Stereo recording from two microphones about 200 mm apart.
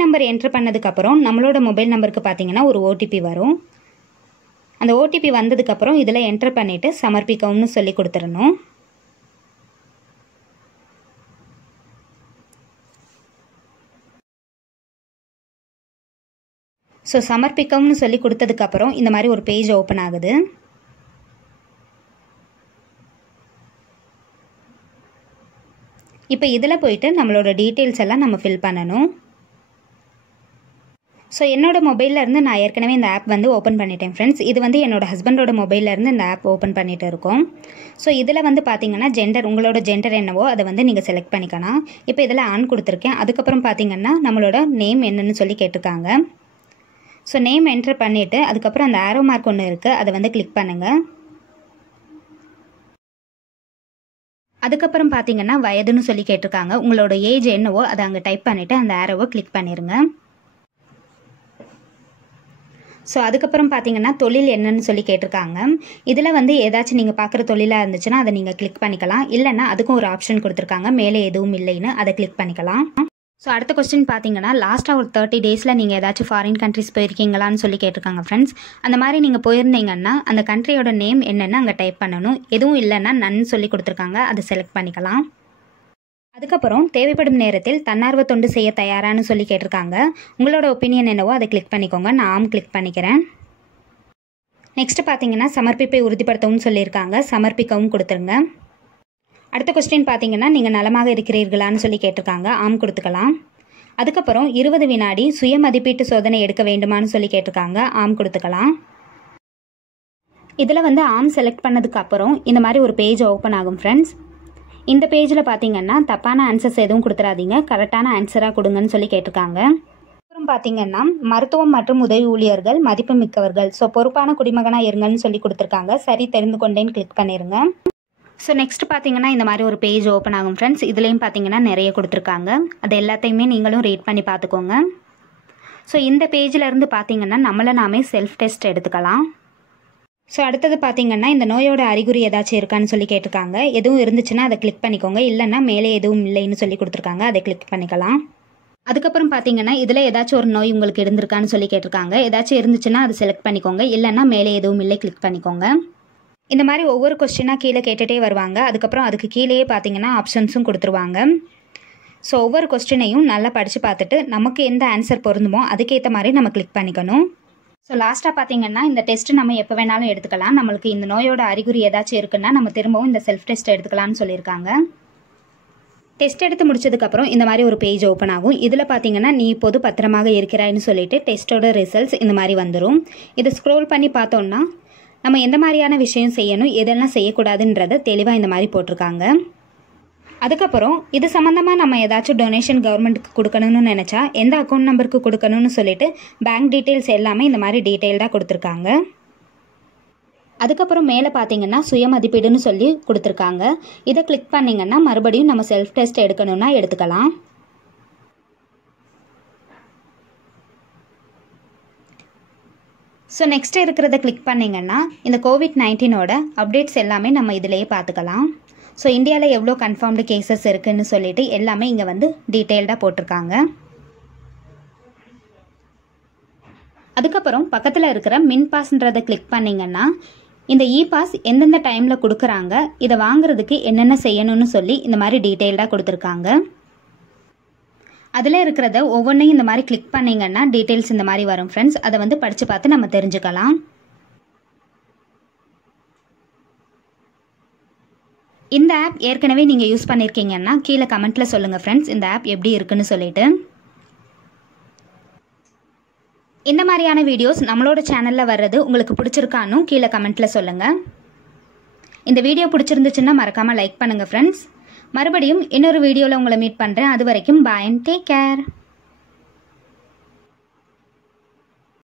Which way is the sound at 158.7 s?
45° right (ahead or behind).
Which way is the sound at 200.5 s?
40° right (ahead or behind).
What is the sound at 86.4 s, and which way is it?
Speech, 45° right (ahead or behind).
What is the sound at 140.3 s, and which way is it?
A woman's voice, 40° right (ahead or behind).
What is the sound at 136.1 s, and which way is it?
Speech, 45° right (ahead or behind).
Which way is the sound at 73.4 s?
50° right (ahead or behind).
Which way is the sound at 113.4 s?
35° right (ahead or behind).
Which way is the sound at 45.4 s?
40° right (ahead or behind).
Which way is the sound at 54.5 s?
45° right (ahead or behind).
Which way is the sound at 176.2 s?
45° right (ahead or behind).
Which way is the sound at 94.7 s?
40° right (ahead or behind).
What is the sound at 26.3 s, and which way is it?
A woman's voice, 40° right (ahead or behind).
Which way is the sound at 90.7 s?
45° right (ahead or behind).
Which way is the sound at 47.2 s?
40° right (ahead or behind).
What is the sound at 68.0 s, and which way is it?
Speech, 40° right (ahead or behind).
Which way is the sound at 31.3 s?
40° right (ahead or behind).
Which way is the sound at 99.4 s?
40° right (ahead or behind).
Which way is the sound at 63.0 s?
35° right (ahead or behind).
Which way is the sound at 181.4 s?
45° right (ahead or behind).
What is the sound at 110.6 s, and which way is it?
A woman's voice, 30° right (ahead or behind).